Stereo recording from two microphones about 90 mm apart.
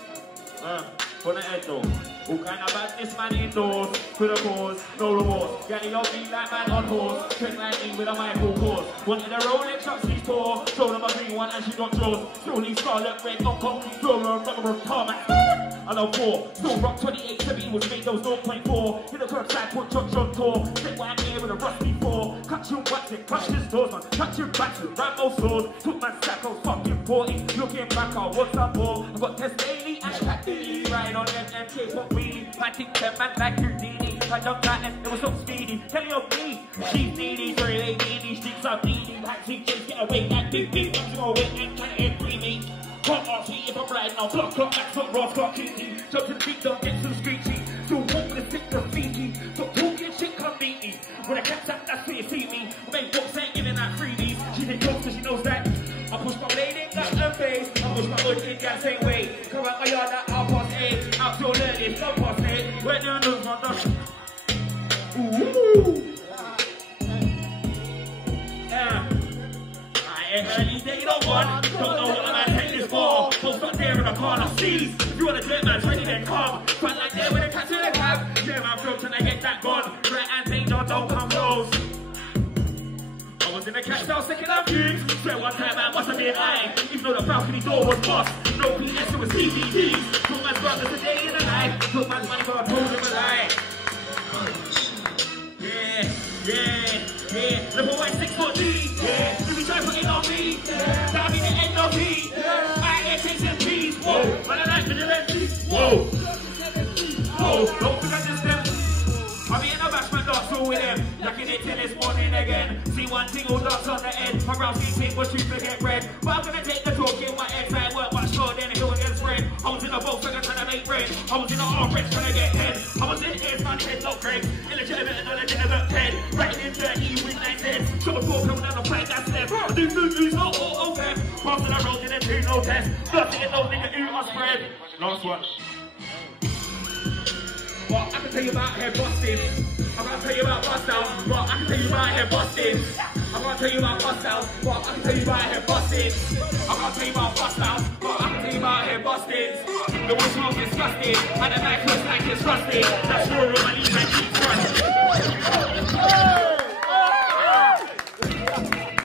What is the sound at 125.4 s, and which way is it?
Music, 5° right (ahead or behind).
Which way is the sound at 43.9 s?
60° right (ahead or behind).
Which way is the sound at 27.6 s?
5° right (ahead or behind).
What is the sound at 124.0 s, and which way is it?
Speech, 5° right (ahead or behind).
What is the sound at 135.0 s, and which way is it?
Music, 5° right (ahead or behind).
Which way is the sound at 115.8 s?
30° left (ahead or behind).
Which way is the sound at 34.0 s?
15° right (ahead or behind).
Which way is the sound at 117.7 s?
25° left (ahead or behind).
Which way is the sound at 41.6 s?
90° right.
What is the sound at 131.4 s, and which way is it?
Music, 15° right (ahead or behind).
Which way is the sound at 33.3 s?
20° left (ahead or behind).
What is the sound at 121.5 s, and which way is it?
Music, 20° left (ahead or behind).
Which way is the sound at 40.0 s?
Centre (ahead or behind).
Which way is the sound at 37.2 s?
5° left (ahead or behind).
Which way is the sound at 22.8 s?
Centre (ahead or behind).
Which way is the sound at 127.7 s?
20° right (ahead or behind).